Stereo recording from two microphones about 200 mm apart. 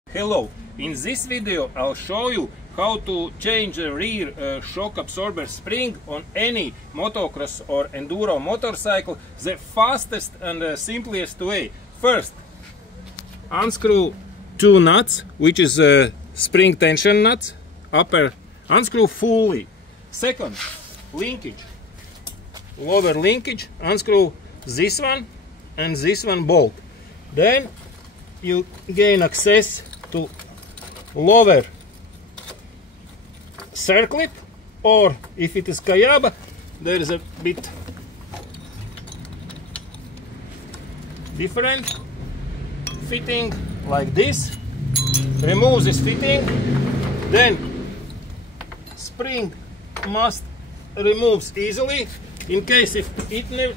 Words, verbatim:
Hello, in this video I'll show you how to change a rear uh, shock absorber spring on any motocross or enduro motorcycle the fastest and uh, simplest way. First, unscrew two nuts, which is uh, spring tension nuts, upper unscrew fully. Second, linkage, lower linkage, unscrew this one and this one bolt. Then you gain access to lower circlet, or if it is Kayaba, there is a bit different fitting like this. Remove this fitting, then spring must remove easily. In case if it ne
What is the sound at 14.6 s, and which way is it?
Speech, 65° left (ahead or behind).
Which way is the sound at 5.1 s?
10° right (ahead or behind).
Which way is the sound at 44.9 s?
25° left (ahead or behind).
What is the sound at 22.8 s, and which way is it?
Speech, 55° left (ahead or behind).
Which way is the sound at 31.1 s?
40° left (ahead or behind).